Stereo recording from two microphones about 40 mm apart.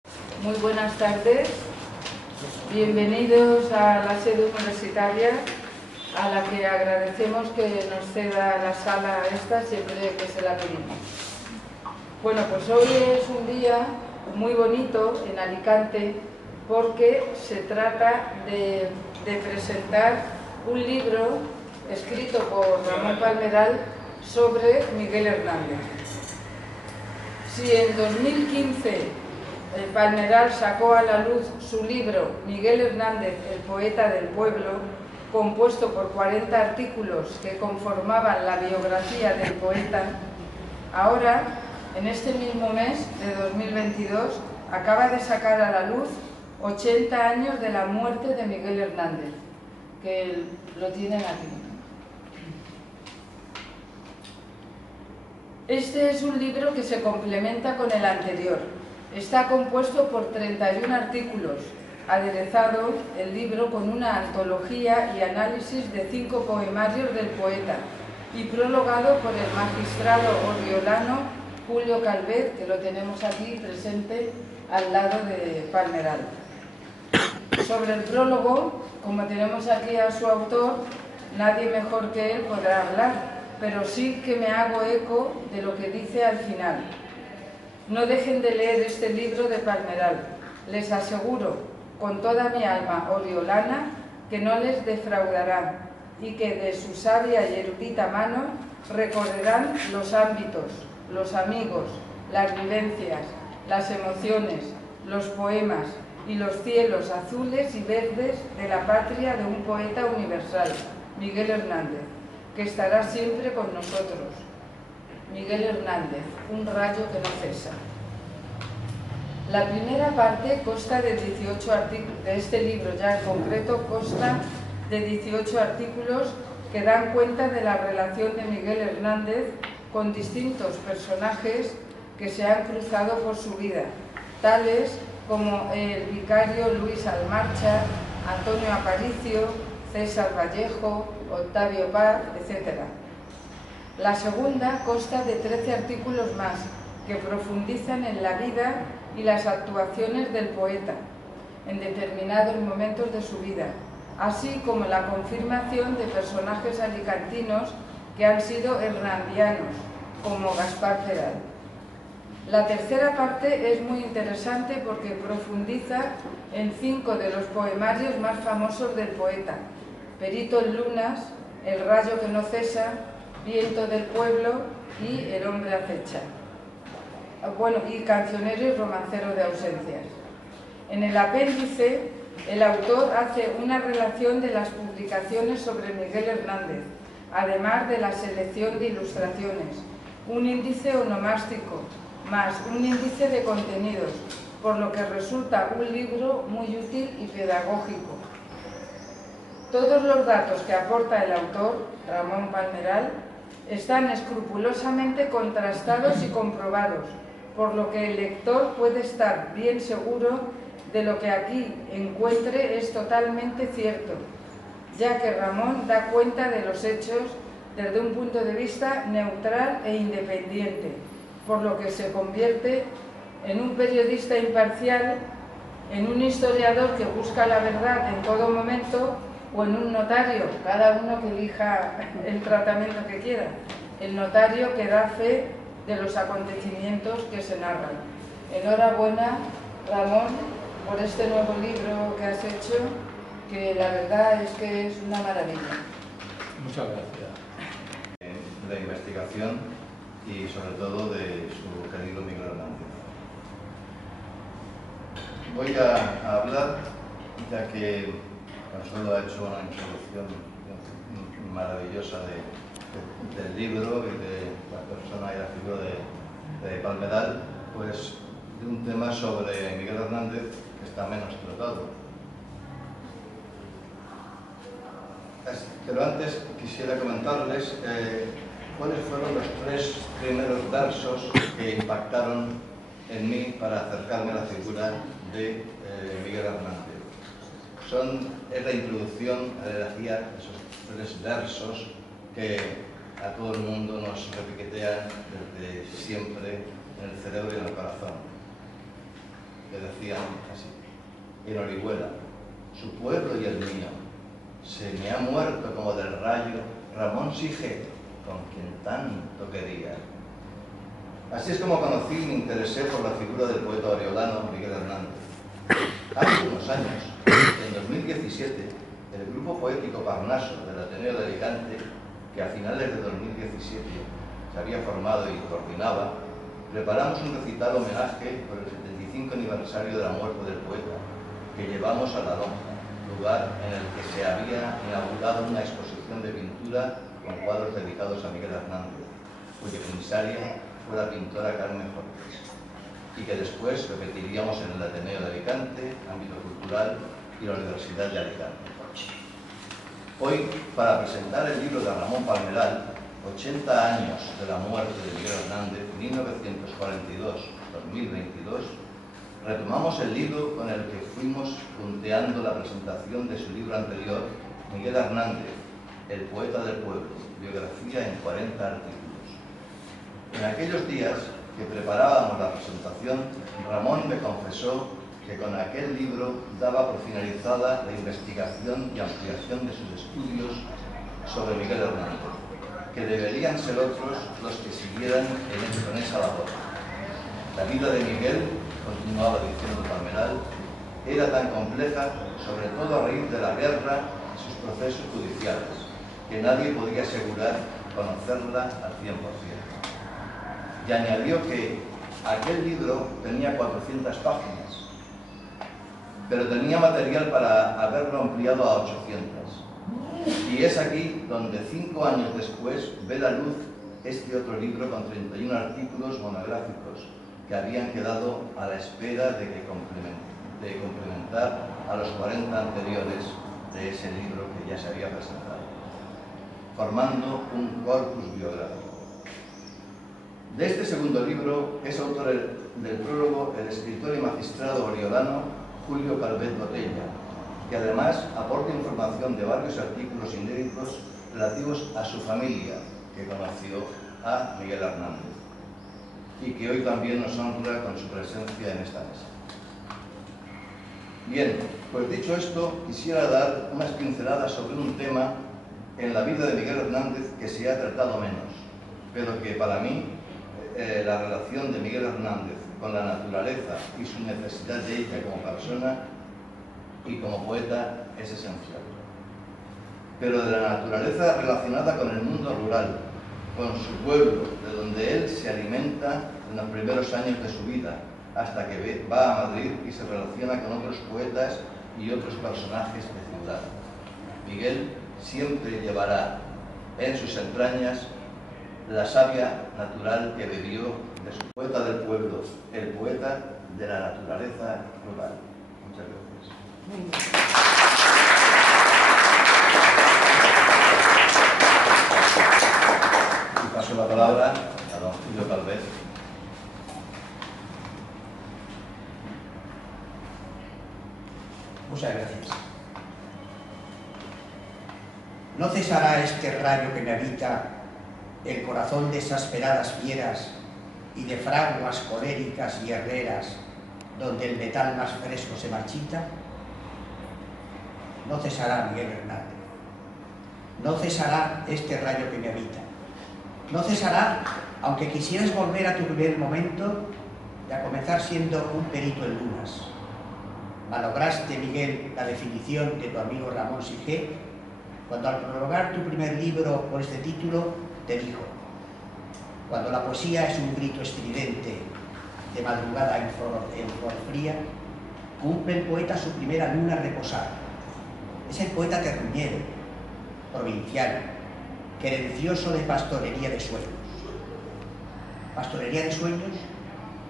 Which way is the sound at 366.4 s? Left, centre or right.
Centre.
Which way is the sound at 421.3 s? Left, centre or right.
Centre.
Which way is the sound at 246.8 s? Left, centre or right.
Centre.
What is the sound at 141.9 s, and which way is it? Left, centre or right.
A woman's voice, centre.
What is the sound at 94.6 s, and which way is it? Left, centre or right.
A woman's voice, centre.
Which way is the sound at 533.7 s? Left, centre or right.
Centre.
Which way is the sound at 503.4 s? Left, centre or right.
Centre.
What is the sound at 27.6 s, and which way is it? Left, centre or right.
A woman's voice, centre.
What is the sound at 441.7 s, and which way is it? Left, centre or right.
A man's voice, centre.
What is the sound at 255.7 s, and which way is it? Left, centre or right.
A woman's voice, centre.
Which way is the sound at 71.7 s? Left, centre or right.
Centre.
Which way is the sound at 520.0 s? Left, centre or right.
Centre.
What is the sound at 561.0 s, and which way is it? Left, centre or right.
A man's voice, centre.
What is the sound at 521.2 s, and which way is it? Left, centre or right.
A man's voice, centre.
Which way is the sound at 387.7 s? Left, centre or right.
Centre.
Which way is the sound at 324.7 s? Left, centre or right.
Centre.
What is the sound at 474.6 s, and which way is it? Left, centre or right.
A man's voice, centre.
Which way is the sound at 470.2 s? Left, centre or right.
Centre.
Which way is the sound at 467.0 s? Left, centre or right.
Centre.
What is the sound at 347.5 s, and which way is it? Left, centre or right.
A man's voice, centre.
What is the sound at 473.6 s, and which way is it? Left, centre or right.
A man's voice, centre.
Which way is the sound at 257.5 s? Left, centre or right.
Centre.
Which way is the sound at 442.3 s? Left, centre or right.
Centre.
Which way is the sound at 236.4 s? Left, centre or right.
Centre.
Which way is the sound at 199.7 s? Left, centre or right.
Centre.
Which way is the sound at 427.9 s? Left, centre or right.
Right.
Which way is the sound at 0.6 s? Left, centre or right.
Centre.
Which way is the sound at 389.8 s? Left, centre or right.
Centre.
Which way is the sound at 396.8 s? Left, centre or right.
Centre.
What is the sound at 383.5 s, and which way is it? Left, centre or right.
A man's voice, centre.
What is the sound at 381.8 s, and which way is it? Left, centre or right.
A man's voice, centre.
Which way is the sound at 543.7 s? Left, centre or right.
Centre.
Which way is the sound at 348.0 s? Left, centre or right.
Centre.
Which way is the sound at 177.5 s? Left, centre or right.
Centre.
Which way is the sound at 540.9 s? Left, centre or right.
Centre.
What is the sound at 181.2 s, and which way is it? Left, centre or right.
A woman's voice, centre.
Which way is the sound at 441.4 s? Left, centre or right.
Centre.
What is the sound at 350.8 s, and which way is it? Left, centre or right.
A man's voice, centre.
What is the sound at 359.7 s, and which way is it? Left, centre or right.
A man's voice, centre.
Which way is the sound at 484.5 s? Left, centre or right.
Centre.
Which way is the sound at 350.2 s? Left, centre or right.
Centre.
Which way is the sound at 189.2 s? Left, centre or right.
Centre.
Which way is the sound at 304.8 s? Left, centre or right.
Centre.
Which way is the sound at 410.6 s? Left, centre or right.
Centre.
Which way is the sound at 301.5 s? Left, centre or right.
Centre.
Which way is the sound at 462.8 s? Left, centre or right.
Right.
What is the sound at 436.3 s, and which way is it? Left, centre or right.
A man's voice, centre.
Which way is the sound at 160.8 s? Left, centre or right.
Centre.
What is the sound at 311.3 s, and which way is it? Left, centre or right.
A man's voice, centre.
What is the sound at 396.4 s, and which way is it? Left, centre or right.
A man's voice, centre.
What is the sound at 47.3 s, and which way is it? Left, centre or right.
Speech, centre.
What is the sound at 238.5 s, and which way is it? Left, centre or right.
A woman's voice, centre.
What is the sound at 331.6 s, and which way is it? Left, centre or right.
A man's voice, centre.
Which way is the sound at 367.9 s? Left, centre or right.
Centre.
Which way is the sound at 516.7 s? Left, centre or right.
Centre.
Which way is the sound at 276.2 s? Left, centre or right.
Centre.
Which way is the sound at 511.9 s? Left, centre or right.
Centre.